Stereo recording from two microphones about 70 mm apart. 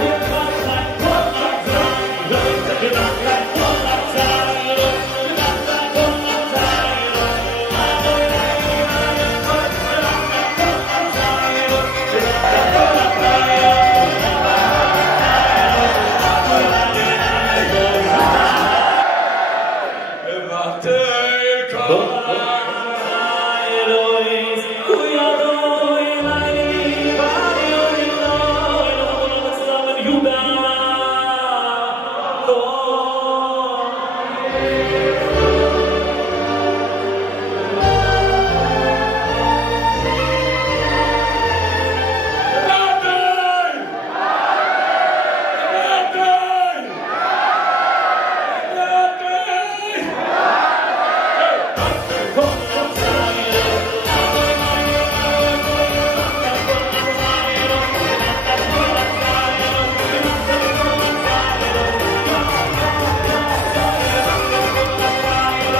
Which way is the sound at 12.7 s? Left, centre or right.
Centre.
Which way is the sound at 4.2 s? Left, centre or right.
Left.